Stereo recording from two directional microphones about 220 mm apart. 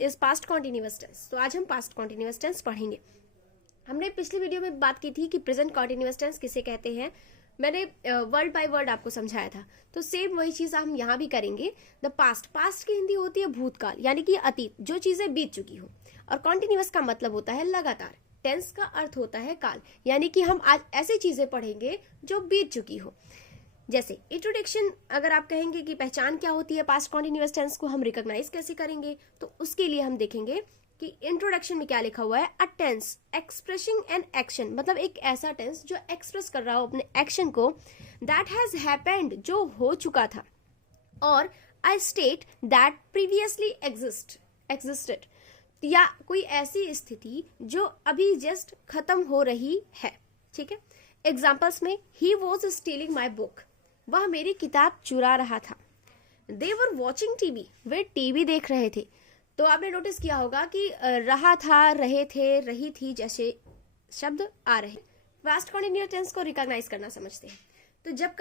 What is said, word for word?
Is past continuous tense. तो आज हम पास्ट कॉन्टिन्यूअस टेंस पढ़ेंगे। हमने पिछली वीडियो में बात की थी कि प्रेजेंट कॉन्टिन्यूअस टेंस किसे कहते हैं, मैंने वर्ड बाय वर्ड आपको समझाया था। तो सेम वही चीज हम यहाँ भी करेंगे। द पास्ट, पास्ट की हिंदी होती है भूतकाल, यानी कि अतीत, जो चीजें बीत चुकी हो। और कॉन्टिन्यूअस का मतलब होता है लगातार। टेंस का अर्थ होता है काल, यानी कि हम आज ऐसी चीजें पढ़ेंगे जो बीत चुकी हो। जैसे इंट्रोडक्शन, अगर आप कहेंगे कि पहचान क्या होती है पास्ट कॉन्टिन्यूअस टेंस को हम रिकॉग्नाइज कैसे करेंगे, तो उसके लिए हम देखेंगे कि इंट्रोडक्शन में क्या लिखा हुआ है। अ टेंस एक्सप्रेसिंग एन एक्शन, मतलब एक ऐसा टेंस जो एक्सप्रेस कर रहा हो अपने एक्शन को, दैट हैज हैपेंड, जो हो चुका था, और a state that previously exist existed, या कोई ऐसी स्थिति जो अभी जस्ट खत्म हो रही है। ठीक है, एग्जाम्पल्स में he was stealing my book, वह मेरी किताब चुरा रहा था। दे were watching TV, way TV देख रहे थे। तो आपने नोटिस किया होगा कि रहा था, रहे थे, रही थी जैसे शब्द आ रहे। पास्ट कॉन्टिन्यूअस टेंस को रिकॉग्नाइज करना समझते हैं। तो जब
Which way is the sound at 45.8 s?
35° left (ahead or behind).